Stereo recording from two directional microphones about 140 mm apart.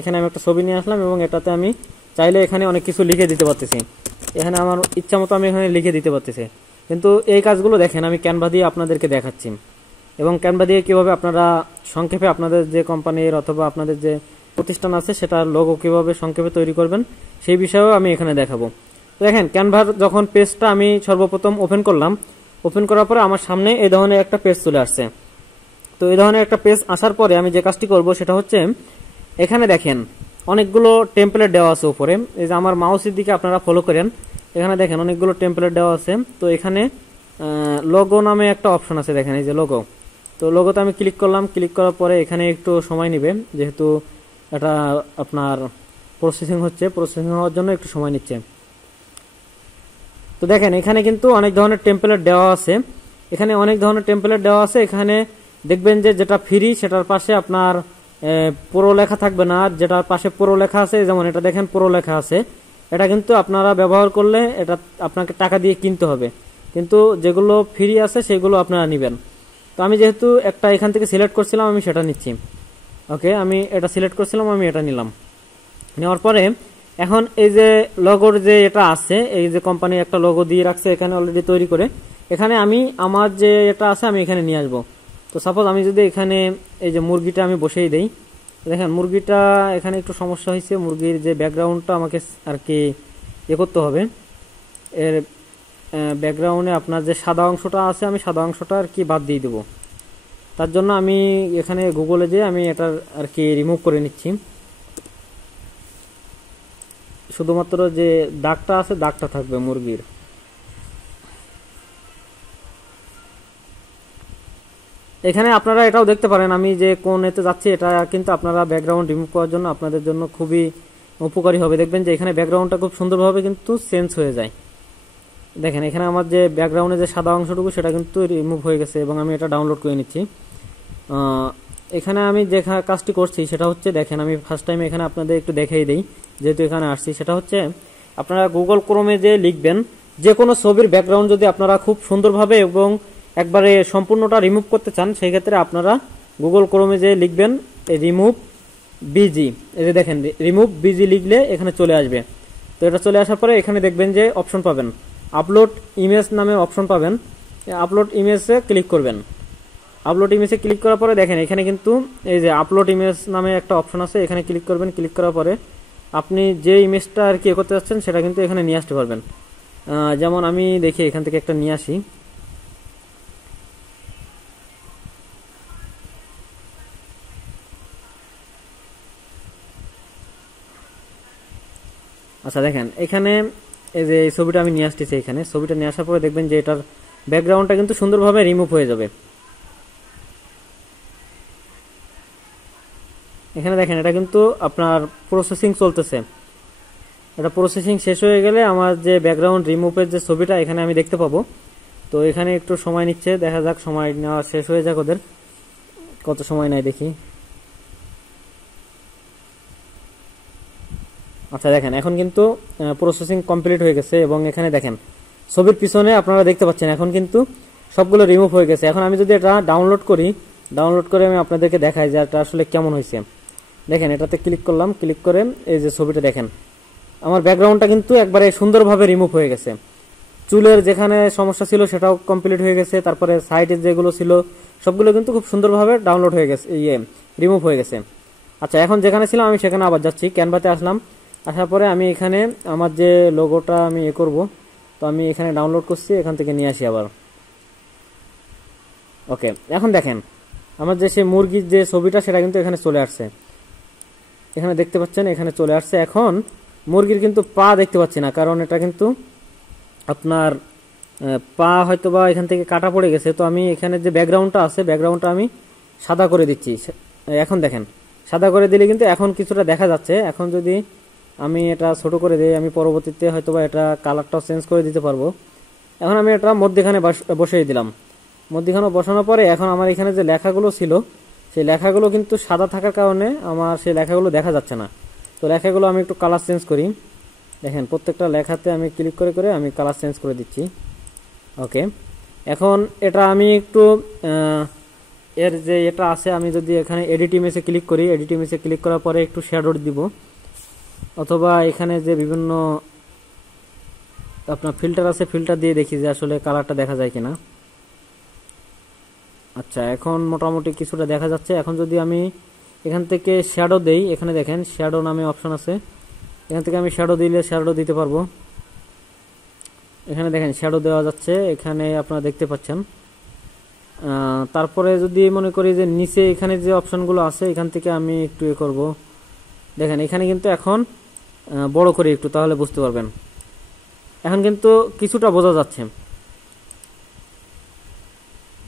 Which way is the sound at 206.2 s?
15° left (ahead or behind).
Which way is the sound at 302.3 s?
15° left (ahead or behind).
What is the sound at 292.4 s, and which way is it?
Speech, 20° left (ahead or behind).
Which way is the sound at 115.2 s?
15° left (ahead or behind).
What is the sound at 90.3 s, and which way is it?
Speech, 10° left (ahead or behind).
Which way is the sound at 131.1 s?
20° left (ahead or behind).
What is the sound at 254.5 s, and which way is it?
Speech, 20° left (ahead or behind).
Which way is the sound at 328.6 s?
5° left (ahead or behind).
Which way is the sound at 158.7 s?
15° left (ahead or behind).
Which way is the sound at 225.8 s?
25° left (ahead or behind).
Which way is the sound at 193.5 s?
15° left (ahead or behind).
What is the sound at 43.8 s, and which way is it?
Speech, 5° left (ahead or behind).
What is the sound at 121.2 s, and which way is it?
Speech, 15° left (ahead or behind).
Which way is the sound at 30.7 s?
10° left (ahead or behind).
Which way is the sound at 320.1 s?
15° left (ahead or behind).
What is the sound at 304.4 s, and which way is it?
Speech, 20° left (ahead or behind).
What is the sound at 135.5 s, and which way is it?
A man's voice, 15° left (ahead or behind).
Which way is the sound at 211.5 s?
20° left (ahead or behind).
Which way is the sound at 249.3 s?
25° left (ahead or behind).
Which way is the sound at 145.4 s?
15° left (ahead or behind).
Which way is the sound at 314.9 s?
15° left (ahead or behind).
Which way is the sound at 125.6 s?
15° left (ahead or behind).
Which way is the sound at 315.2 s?
25° left (ahead or behind).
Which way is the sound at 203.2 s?
10° left (ahead or behind).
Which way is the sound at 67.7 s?
20° left (ahead or behind).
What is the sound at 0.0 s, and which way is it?
Speech, 20° left (ahead or behind).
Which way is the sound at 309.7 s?
20° left (ahead or behind).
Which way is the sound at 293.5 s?
15° left (ahead or behind).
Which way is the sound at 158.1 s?
25° left (ahead or behind).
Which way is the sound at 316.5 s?
20° left (ahead or behind).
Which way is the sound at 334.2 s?
15° left (ahead or behind).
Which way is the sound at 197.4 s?
15° left (ahead or behind).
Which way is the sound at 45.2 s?
10° left (ahead or behind).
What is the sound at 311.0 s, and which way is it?
Speech, 20° left (ahead or behind).